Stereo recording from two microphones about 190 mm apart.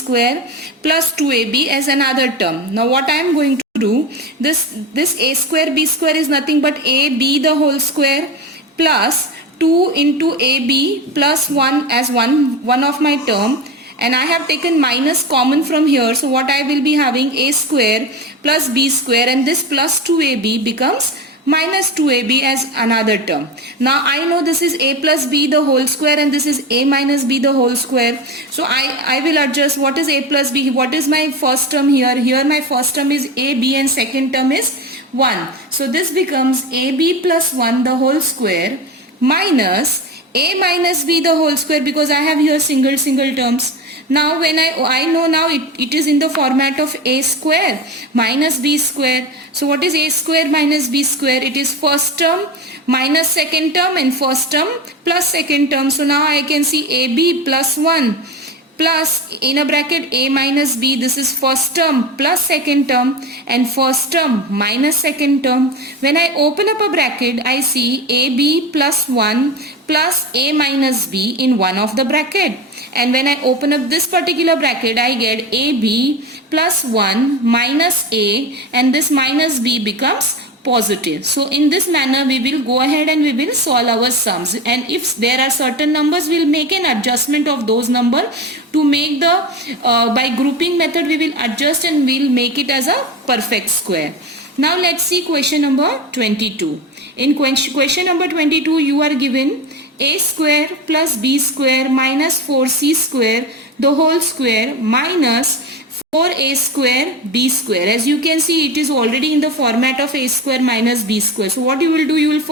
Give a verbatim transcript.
square plus two a b as another term. Now what I am going to do, this, this a square b square is nothing but a b the whole square plus two into a b plus one as one, one of my term, and I have taken minus common from here. So what I will be having, a square plus b square, and this plus two a b becomes minus two a b as another term. Now I know this is a plus b the whole square and this is a minus b the whole square. So I, I will adjust what is a plus b. What is my first term here? Here my first term is a b and second term is one. So this becomes a b plus one the whole square minus a minus b the whole square, because I have here single single terms. Now when I, I know now it, it is in the format of a square minus b square. So what is a square minus b square? It is first term minus second term and first term plus second term. So now I can see a b plus one plus in a bracket a minus b, this is first term plus second term and first term minus second term. When I open up a bracket, I see a b plus one plus a minus b in one of the bracket. And when I open up this particular bracket, I get a b plus one minus a, and this minus b becomes positive. So in this manner we will go ahead and we will solve our sums, and if there are certain numbers, we will make an adjustment of those number to make the uh, by grouping method we will adjust and we will make it as a perfect square. Now let's see question number twenty-two. In question number twenty-two, you are given a square plus b square minus four c square the whole square minus four a square b square. As you can see, it is already in the format of a square minus b square. So what you will do, you will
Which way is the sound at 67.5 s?
60° right (ahead or behind).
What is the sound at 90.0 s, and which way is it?
Speech, 60° right (ahead or behind).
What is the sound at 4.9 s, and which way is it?
A woman's voice, 60° right (ahead or behind).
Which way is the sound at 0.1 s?
55° right (ahead or behind).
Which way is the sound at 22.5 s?
60° right (ahead or behind).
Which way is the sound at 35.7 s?
55° right (ahead or behind).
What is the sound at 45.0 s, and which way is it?
A woman's voice, 60° right (ahead or behind).